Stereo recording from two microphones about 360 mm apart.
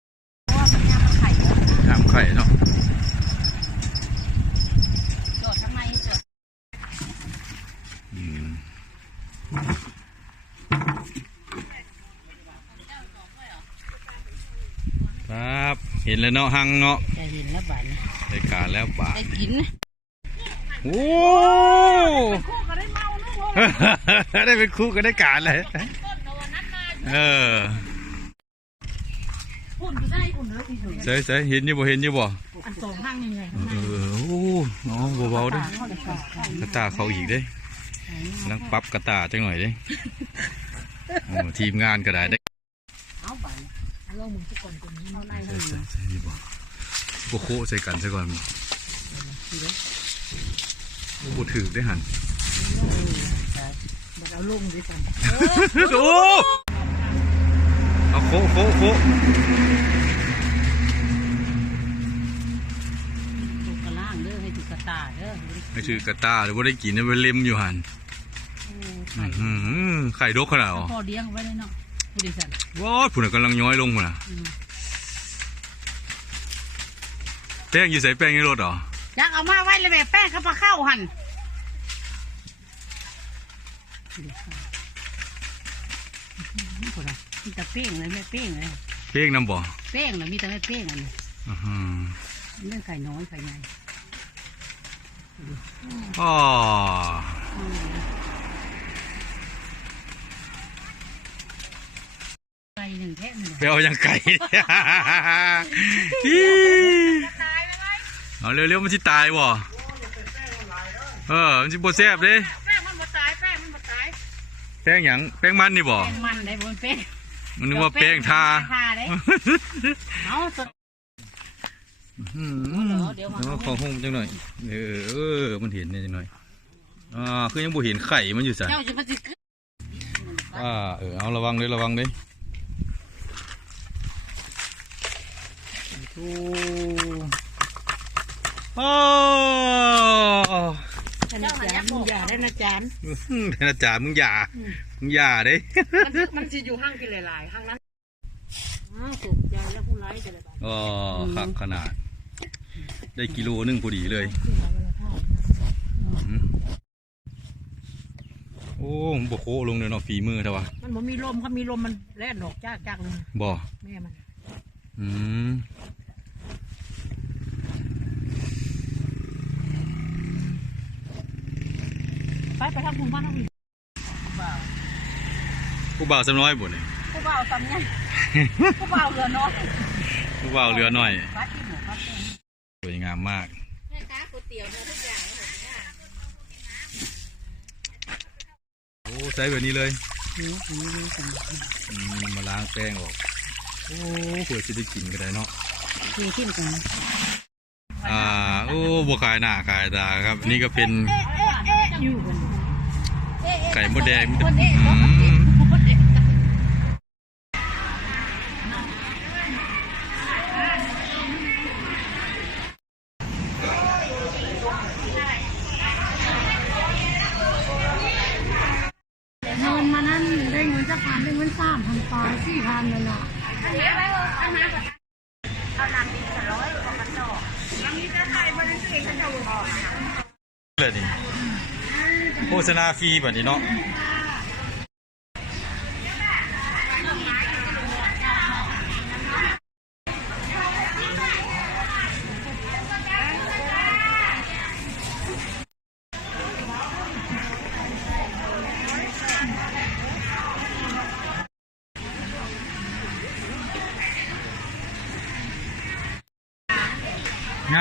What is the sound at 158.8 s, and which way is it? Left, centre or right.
Speech, centre.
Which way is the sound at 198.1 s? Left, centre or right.
Centre.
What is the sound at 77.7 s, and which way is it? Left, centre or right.
Speech, centre.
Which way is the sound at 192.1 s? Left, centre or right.
Centre.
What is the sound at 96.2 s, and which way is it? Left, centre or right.
Mantra, centre.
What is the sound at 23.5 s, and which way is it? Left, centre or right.
Speech, centre.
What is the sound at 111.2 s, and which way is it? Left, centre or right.
Speech, centre.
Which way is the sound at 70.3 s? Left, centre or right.
Centre.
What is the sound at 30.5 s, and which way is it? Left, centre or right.
Speech, centre.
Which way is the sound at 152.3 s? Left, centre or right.
Centre.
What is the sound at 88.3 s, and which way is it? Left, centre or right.
Speech, centre.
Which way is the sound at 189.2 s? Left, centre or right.
Centre.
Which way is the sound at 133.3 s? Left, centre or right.
Centre.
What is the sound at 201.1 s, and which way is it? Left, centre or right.
Music, centre.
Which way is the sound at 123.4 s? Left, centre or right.
Centre.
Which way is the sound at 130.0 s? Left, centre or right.
Centre.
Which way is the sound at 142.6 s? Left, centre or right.
Centre.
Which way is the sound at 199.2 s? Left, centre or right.
Centre.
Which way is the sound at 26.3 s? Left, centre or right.
Centre.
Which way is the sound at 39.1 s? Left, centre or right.
Centre.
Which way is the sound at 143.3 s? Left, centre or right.
Centre.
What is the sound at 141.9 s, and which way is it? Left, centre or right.
Speech, centre.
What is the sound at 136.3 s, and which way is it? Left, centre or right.
Speech, centre.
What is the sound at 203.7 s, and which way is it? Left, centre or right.
Speech, centre.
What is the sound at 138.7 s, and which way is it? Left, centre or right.
A man's voice, centre.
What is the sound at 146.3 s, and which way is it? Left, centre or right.
A man's voice, right.